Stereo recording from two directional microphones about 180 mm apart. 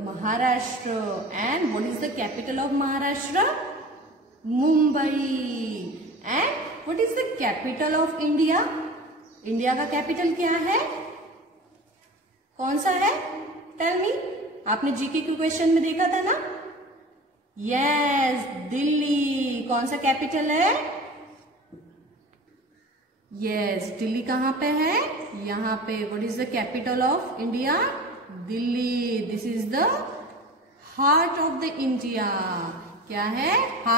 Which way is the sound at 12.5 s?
45° right (ahead or behind).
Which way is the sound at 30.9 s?
55° right (ahead or behind).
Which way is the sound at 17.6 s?
45° right (ahead or behind).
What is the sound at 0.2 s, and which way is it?
A woman's voice, 45° right (ahead or behind).